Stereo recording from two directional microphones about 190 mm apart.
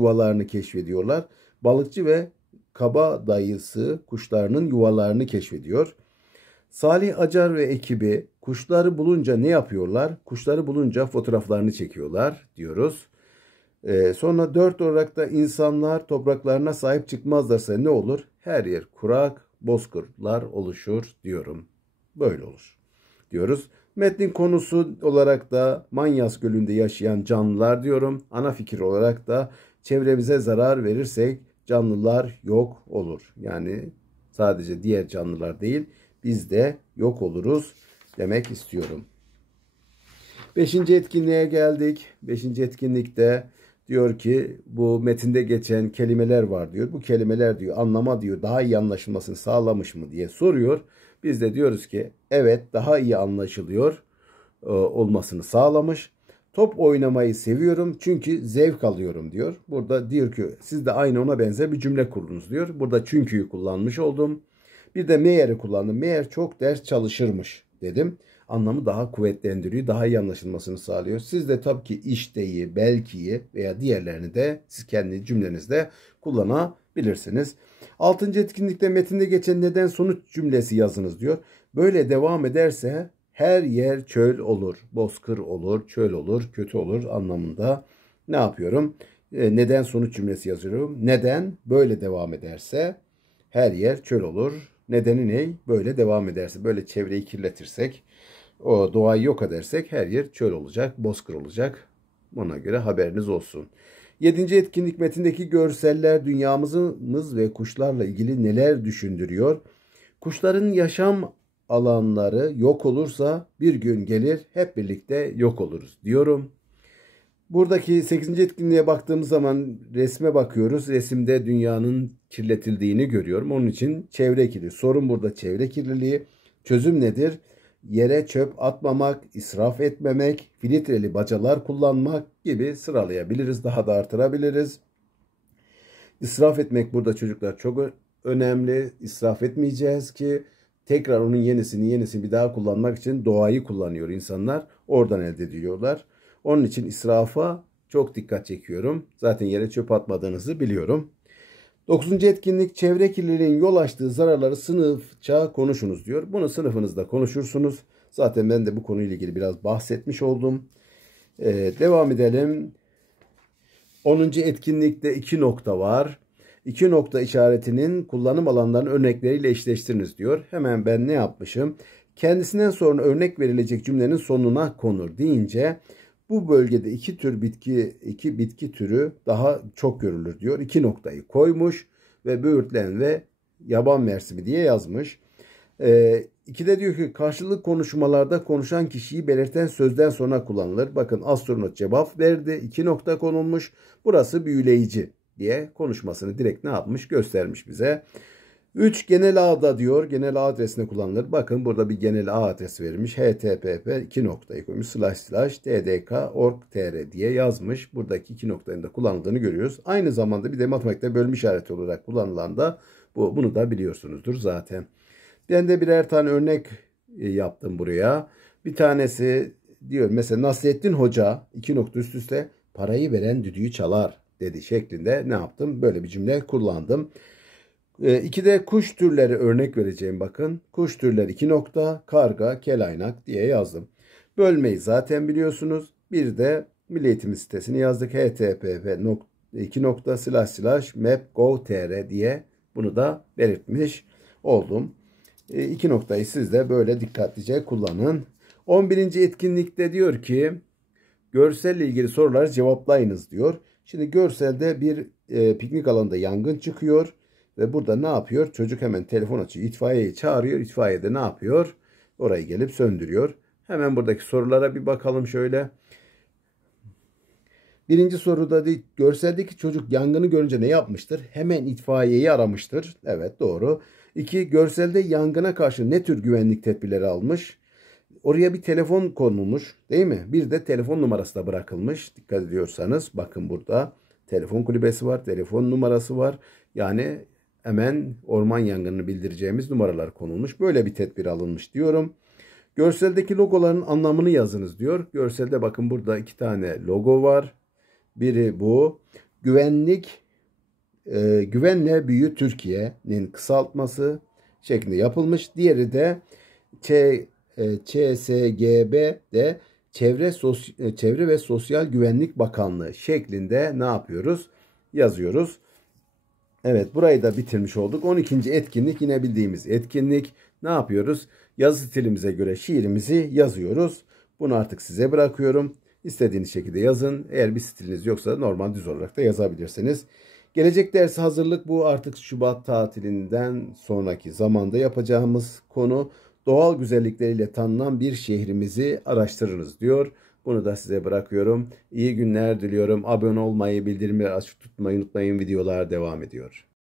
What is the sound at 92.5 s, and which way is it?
Speech, 25° right (ahead or behind).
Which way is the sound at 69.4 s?
10° right (ahead or behind).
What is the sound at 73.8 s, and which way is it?
Speech, 10° right (ahead or behind).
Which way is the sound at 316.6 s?
15° right (ahead or behind).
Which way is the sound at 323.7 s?
15° right (ahead or behind).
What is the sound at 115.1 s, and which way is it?
Speech, 10° right (ahead or behind).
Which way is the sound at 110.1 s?
10° right (ahead or behind).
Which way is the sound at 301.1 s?
15° right (ahead or behind).